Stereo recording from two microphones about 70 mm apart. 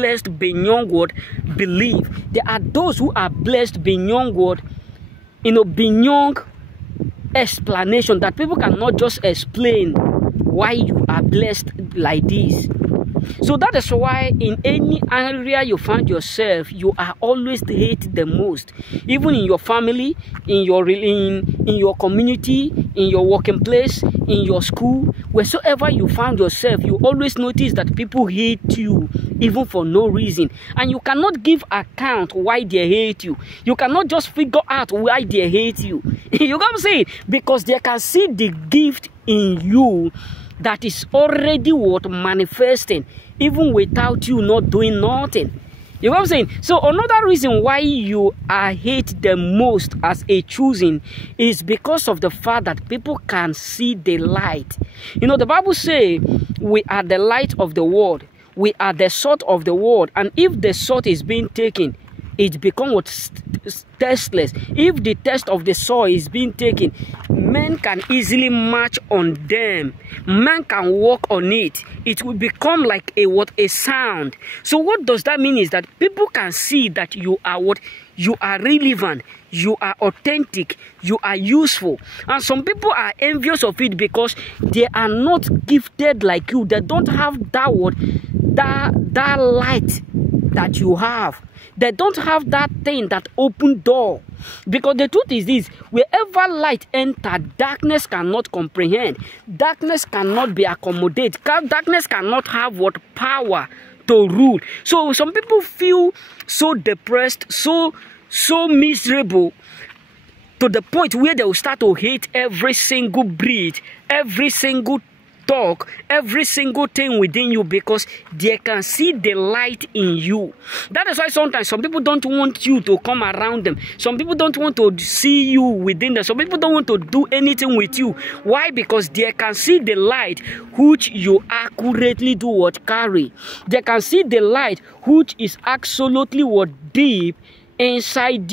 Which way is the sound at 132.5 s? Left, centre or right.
Left.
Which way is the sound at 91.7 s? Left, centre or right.
Centre.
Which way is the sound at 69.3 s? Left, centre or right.
Left.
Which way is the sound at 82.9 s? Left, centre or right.
Left.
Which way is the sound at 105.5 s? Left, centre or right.
Left.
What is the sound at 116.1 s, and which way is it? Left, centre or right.
Speech, left.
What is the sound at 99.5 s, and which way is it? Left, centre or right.
Speech, left.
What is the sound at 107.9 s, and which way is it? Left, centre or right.
Speech, left.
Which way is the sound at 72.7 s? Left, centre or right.
Left.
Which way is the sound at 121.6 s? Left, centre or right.
Left.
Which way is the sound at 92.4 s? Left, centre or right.
Centre.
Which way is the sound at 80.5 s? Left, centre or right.
Left.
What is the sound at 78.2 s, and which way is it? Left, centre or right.
Speech, left.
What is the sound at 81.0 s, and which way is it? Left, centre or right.
Speech, left.